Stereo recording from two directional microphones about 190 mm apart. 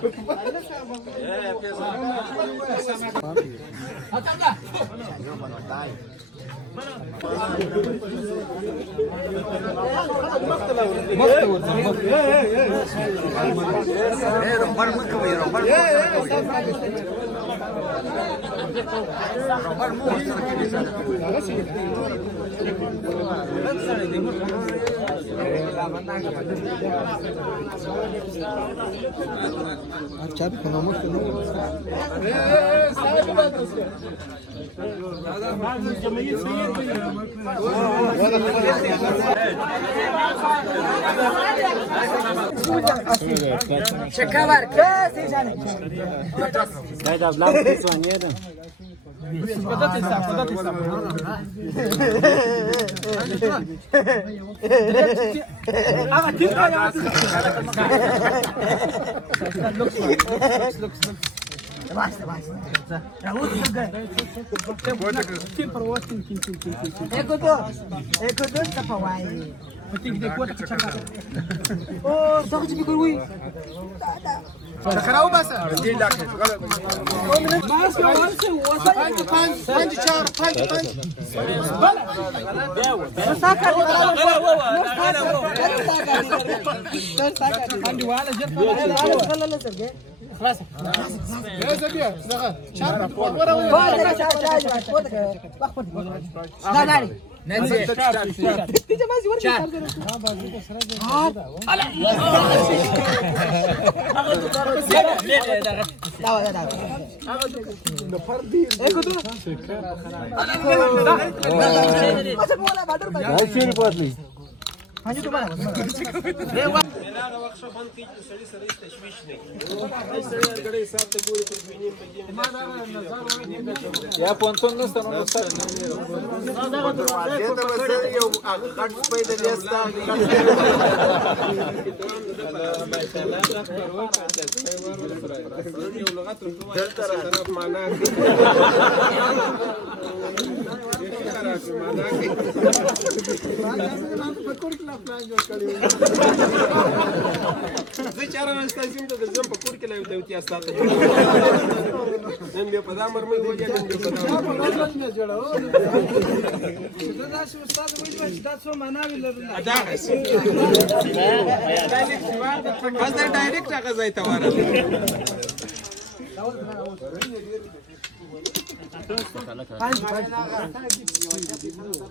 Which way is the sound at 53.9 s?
20° left (ahead or behind).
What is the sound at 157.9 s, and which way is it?
Speech, 40° left (ahead or behind).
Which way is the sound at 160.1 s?
35° left (ahead or behind).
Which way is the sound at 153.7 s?
15° left (ahead or behind).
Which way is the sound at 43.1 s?
15° right (ahead or behind).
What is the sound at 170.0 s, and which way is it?
Speech, 30° right (ahead or behind).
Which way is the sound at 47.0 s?
30° right (ahead or behind).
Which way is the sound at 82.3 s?
20° right (ahead or behind).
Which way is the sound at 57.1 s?
20° left (ahead or behind).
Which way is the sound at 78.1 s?
30° right (ahead or behind).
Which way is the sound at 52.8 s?
Centre (ahead or behind).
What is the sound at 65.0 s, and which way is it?
Speech, 5° left (ahead or behind).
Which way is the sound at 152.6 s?
15° right (ahead or behind).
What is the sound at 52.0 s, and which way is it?
Speech, 20° left (ahead or behind).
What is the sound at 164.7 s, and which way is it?
Speech, 40° left (ahead or behind).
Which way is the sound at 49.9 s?
15° left (ahead or behind).